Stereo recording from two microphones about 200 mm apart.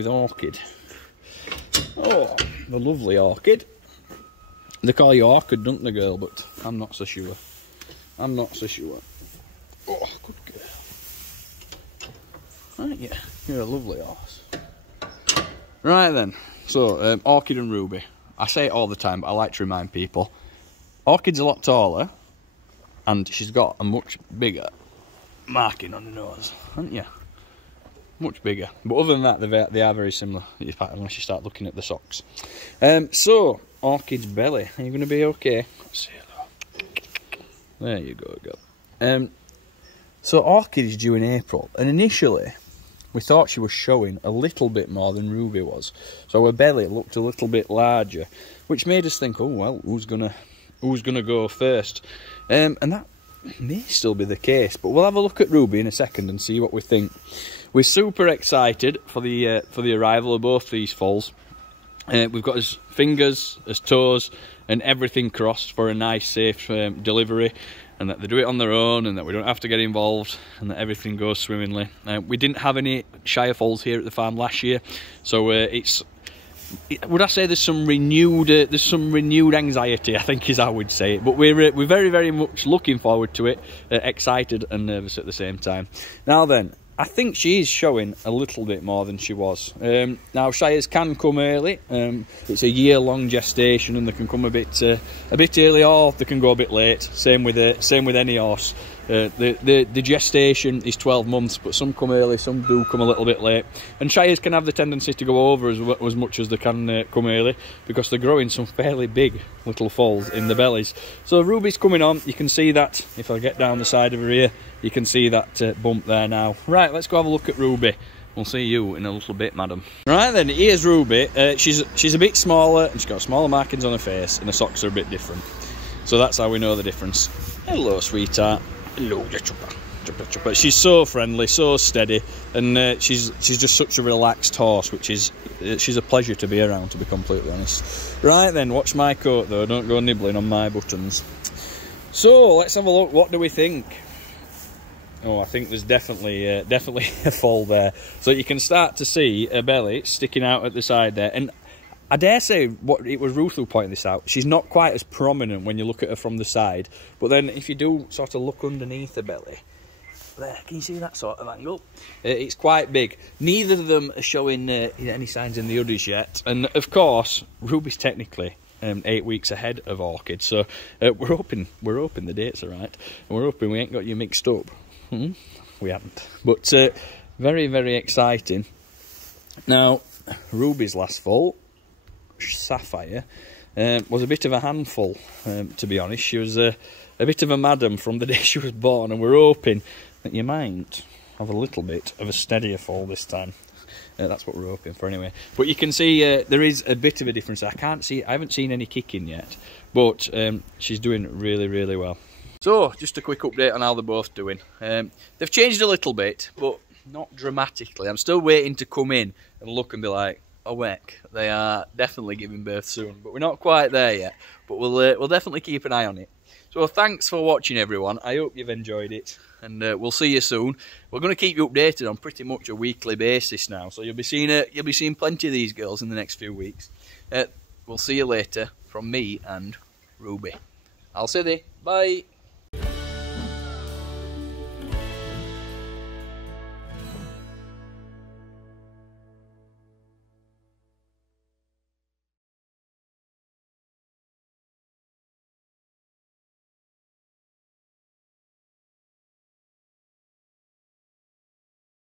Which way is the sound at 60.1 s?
10° left (ahead or behind).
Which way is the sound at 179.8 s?
20° left (ahead or behind).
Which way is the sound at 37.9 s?
5° left (ahead or behind).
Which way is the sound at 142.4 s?
70° left (ahead or behind).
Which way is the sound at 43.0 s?
20° left (ahead or behind).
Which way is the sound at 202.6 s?
10° right (ahead or behind).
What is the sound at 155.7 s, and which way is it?
Speech, 10° left (ahead or behind).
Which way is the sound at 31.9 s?
15° left (ahead or behind).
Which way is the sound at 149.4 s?
30° left (ahead or behind).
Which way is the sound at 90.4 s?
5° left (ahead or behind).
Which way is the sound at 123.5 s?
30° left (ahead or behind).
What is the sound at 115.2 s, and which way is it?
Speech, 40° left (ahead or behind).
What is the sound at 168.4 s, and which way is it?
Speech, 45° left (ahead or behind).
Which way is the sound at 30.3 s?
45° left (ahead or behind).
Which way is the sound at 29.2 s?
60° left (ahead or behind).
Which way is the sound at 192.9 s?
40° left (ahead or behind).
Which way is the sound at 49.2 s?
60° left (ahead or behind).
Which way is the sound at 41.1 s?
60° left (ahead or behind).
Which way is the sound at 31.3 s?
Centre (ahead or behind).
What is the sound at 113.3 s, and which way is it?
Speech, 40° left (ahead or behind).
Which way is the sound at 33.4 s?
30° left (ahead or behind).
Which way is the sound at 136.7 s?
50° left (ahead or behind).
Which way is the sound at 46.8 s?
45° left (ahead or behind).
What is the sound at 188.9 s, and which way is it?
Speech, 40° left (ahead or behind).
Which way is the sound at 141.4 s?
25° left (ahead or behind).